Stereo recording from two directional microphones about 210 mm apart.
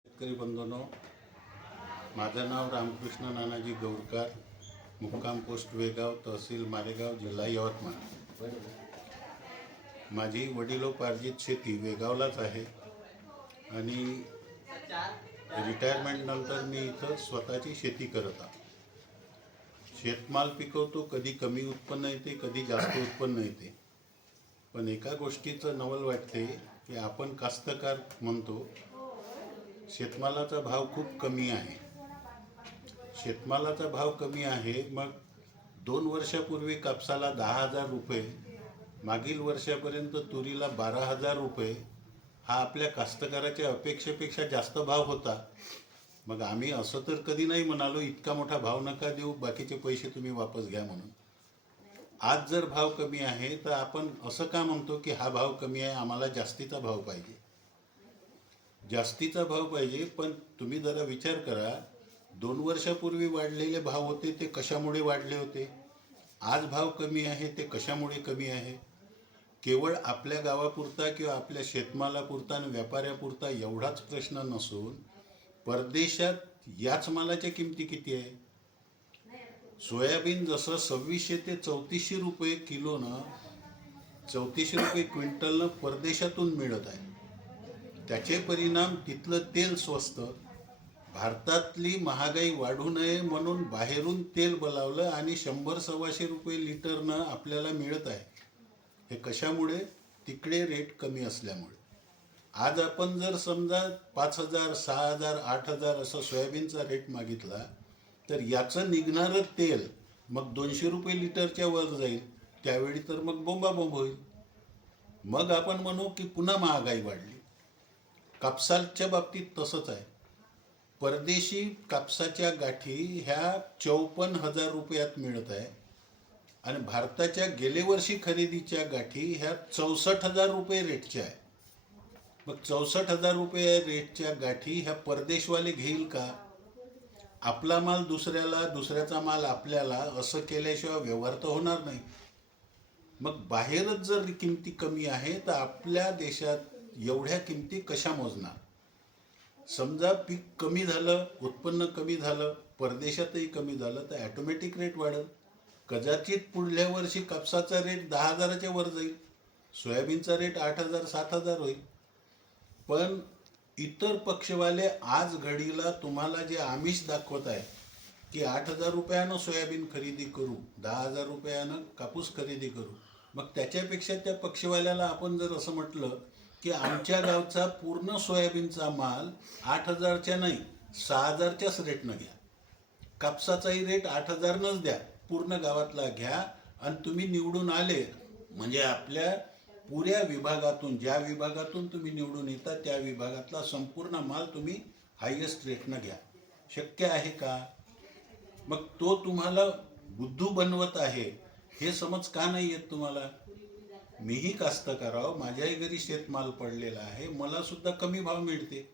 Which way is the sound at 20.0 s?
20° right (ahead or behind).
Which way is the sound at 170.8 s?
20° right (ahead or behind).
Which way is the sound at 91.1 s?
20° right (ahead or behind).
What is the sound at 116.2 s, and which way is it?
Speech, 20° right (ahead or behind).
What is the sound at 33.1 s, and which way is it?
Speech, 20° right (ahead or behind).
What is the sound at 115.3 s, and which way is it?
Speech, 20° right (ahead or behind).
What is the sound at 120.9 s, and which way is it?
Speech, 20° right (ahead or behind).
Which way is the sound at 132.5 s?
20° right (ahead or behind).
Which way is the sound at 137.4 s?
20° right (ahead or behind).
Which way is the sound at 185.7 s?
20° right (ahead or behind).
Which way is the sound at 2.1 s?
20° right (ahead or behind).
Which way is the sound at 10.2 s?
15° right (ahead or behind).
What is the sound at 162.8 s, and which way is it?
A man's voice, 20° right (ahead or behind).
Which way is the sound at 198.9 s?
20° right (ahead or behind).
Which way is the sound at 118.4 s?
20° right (ahead or behind).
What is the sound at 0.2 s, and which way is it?
Speech, 20° right (ahead or behind).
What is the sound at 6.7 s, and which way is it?
A man's voice, 20° right (ahead or behind).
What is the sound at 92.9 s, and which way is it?
Speech, 20° right (ahead or behind).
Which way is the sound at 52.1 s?
20° right (ahead or behind).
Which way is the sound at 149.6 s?
20° right (ahead or behind).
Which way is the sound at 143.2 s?
20° right (ahead or behind).